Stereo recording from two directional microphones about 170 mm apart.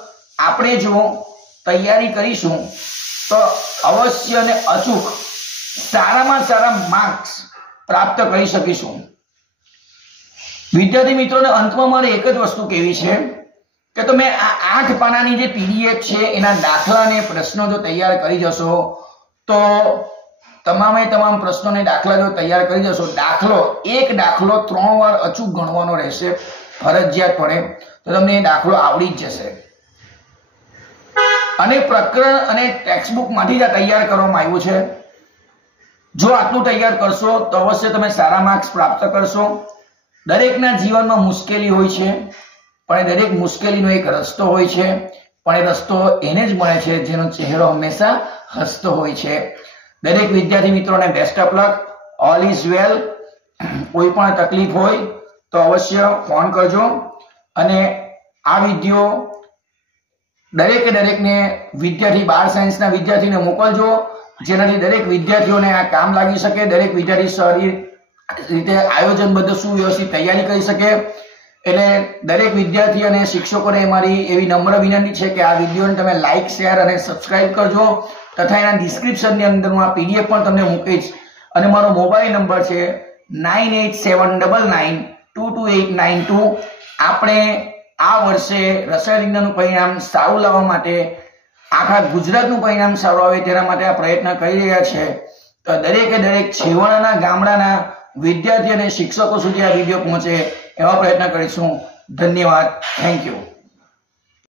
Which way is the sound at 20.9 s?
25° left (ahead or behind).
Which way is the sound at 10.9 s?
25° left (ahead or behind).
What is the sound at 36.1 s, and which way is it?
A man's voice, 25° left (ahead or behind).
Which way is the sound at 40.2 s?
25° left (ahead or behind).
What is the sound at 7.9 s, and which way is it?
A woman's voice, 25° left (ahead or behind).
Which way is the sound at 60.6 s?
25° left (ahead or behind).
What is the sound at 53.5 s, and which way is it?
Speech, 25° left (ahead or behind).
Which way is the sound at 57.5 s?
25° left (ahead or behind).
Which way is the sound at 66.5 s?
20° left (ahead or behind).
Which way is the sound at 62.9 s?
25° left (ahead or behind).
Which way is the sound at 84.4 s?
20° left (ahead or behind).